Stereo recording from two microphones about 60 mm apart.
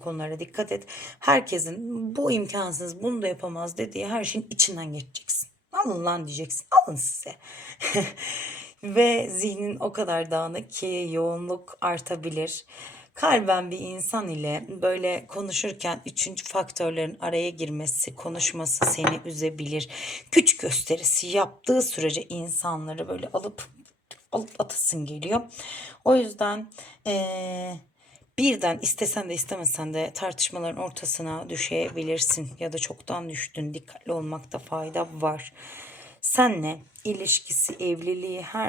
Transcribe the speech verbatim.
konulara dikkat et. Herkesin bu imkansız, bunu da yapamaz dediği her şeyin içinden geçeceksin. Alın lan diyeceksin. Alın size. Ve zihnin o kadar dağınık ki yoğunluk artabilir. Kalben bir insan ile böyle konuşurken üçüncü faktörlerin araya girmesi, konuşması seni üzebilir. Güç gösterisi yaptığı sürece insanları böyle alıp alıp atasın geliyor. O yüzden ee, birden istesen de istemesen de tartışmaların ortasına düşebilirsin. Ya da çoktan düştün. Dikkatli olmakta fayda var. Seninle ilişkisi, evliliği, her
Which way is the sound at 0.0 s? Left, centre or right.
Right.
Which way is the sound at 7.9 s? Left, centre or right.
Right.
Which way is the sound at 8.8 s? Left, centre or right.
Right.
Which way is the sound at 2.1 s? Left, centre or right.
Right.